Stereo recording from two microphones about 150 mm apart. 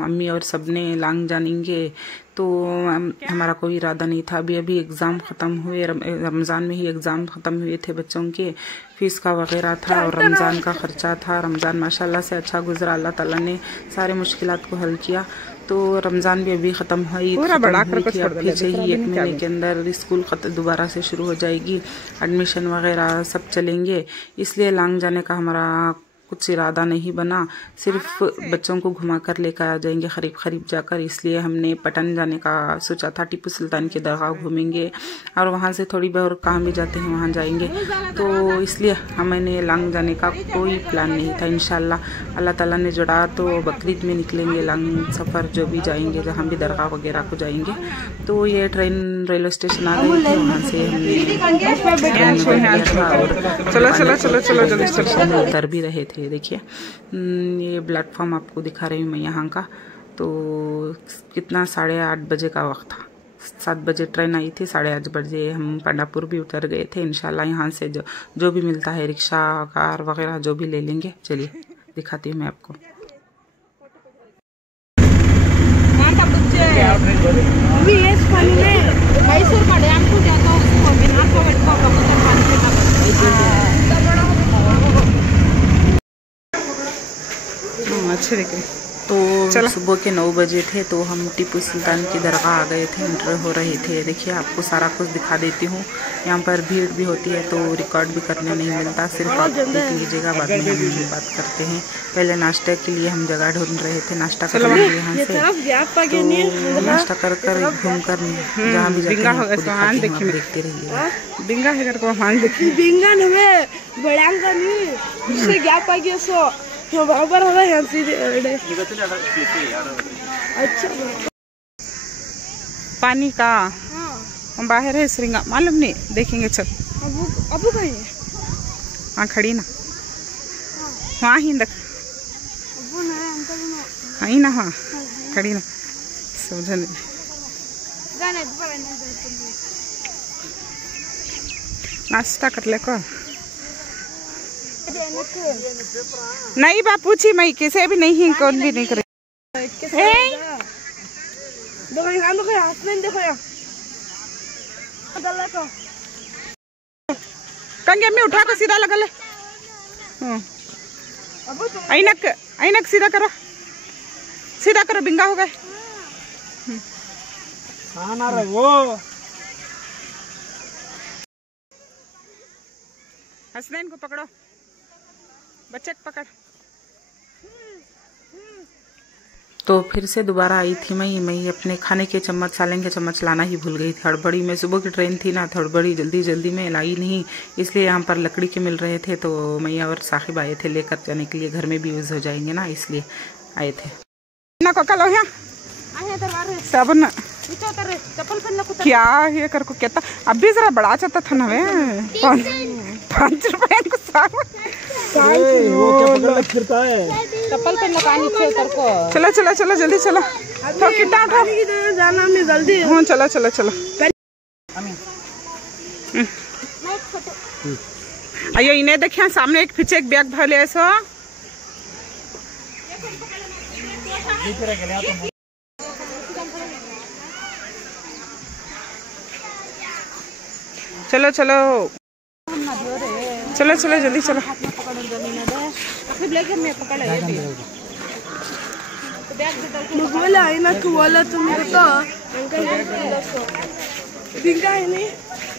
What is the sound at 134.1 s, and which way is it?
Speech, 15° right (ahead or behind).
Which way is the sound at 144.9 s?
30° left (ahead or behind).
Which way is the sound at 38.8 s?
20° left (ahead or behind).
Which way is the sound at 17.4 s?
10° right (ahead or behind).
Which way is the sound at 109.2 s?
10° right (ahead or behind).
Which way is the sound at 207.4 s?
25° left (ahead or behind).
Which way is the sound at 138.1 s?
40° left (ahead or behind).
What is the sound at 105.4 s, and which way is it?
Speech, 45° left (ahead or behind).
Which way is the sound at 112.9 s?
50° left (ahead or behind).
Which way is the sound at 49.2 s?
20° left (ahead or behind).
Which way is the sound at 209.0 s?
10° right (ahead or behind).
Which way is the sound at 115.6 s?
45° left (ahead or behind).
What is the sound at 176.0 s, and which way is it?
Speech, 15° right (ahead or behind).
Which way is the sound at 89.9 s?
15° left (ahead or behind).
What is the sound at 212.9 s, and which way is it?
Speech, 10° right (ahead or behind).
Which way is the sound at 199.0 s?
10° right (ahead or behind).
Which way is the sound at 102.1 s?
20° left (ahead or behind).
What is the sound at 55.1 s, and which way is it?
Speech, 20° left (ahead or behind).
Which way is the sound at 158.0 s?
15° right (ahead or behind).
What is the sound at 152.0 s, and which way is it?
Speech, 60° left (ahead or behind).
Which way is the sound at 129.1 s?
5° right (ahead or behind).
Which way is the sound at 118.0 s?
20° left (ahead or behind).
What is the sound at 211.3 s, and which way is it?
Speech, 50° right (ahead or behind).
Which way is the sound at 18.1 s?
20° left (ahead or behind).